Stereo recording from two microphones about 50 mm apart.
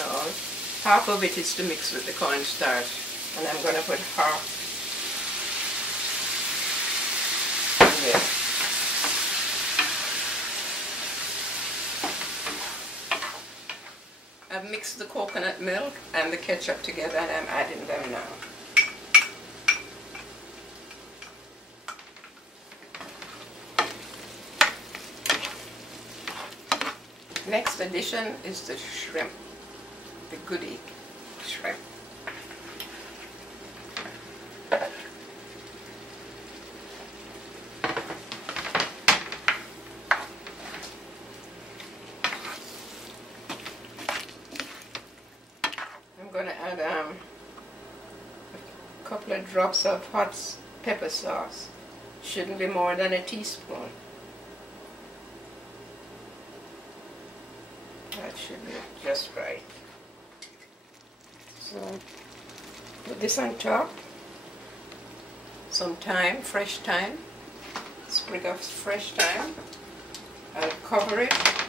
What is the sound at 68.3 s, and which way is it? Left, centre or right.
Speech, centre.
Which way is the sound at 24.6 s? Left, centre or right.
Centre.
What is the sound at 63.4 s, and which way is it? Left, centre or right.
Speech, centre.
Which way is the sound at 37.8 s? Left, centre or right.
Centre.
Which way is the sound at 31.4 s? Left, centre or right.
Centre.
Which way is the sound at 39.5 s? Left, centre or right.
Centre.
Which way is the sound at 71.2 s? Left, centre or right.
Right.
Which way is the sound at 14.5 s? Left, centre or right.
Centre.